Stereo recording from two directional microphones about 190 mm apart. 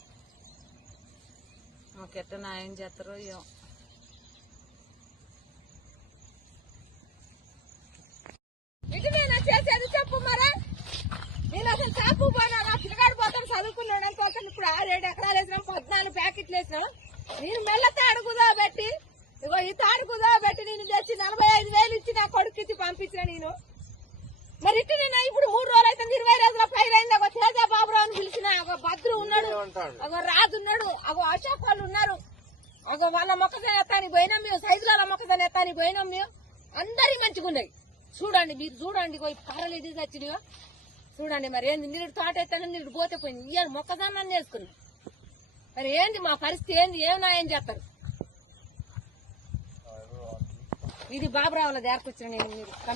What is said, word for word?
మాకెట్ట న్యాయం చేస్తారో ఏమో. చేసేది చెప్పు మరా. నేను అసలు చాపు పోనా, నా పిల్లగాడు పోతాను చదువుకున్నాడు అనుకోసం ఇప్పుడు ఆరేడు ఎకరాలు వేసినాం, పద్నాలుగు ప్యాకెట్లు వేసినాం. నేను మెల్ల తాడు కుదా పెట్టి ఇగో ఈ తాడు కుదా పెట్టి నేను తెచ్చి నలభై ఐదు వేలు ఇచ్చి నా కొడుకు ఇచ్చి పంపించిన నేను. మరి ఇటు నేను ఇప్పుడు మూడు రోజులు అయితే ఇరవై రోజుల పైన అయింది. ఒక తేజ బాబురావు అని పిలిచిన, ఒక భద్రు ఉన్నాడు, ఒక రాజు ఉన్నాడు, ఒక అశోక్ వాళ్ళు ఉన్నారు. ఒక వాళ్ళ మొక్కజొన్న ఎత్తానికి పోయినాం మేము, సైజుల మొక్కజొన్న ఎత్తానికి పోయినాం మేము. అందరి మంచిగున్నాయి చూడండి, మీరు చూడండి. కర్రలు ఇది వచ్చినాయో చూడండి. మరి ఏంది నీరు తోట ఎత్తాను, నీరు పోతే పోయింది. ఇయ్యాలి మొక్కజొన్న వేసుకున్నాం. మరి ఏంది మా పరిస్థితి ఏంది? ఏం న్యాయం చేస్తారు? ఇది బాబురావుల దగ్గరకు వచ్చిన నేను. మీరు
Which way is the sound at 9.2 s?
55° left (ahead or behind).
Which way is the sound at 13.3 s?
35° left (ahead or behind).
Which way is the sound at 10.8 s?
Centre (ahead or behind).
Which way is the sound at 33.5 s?
50° left (ahead or behind).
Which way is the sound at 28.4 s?
40° left (ahead or behind).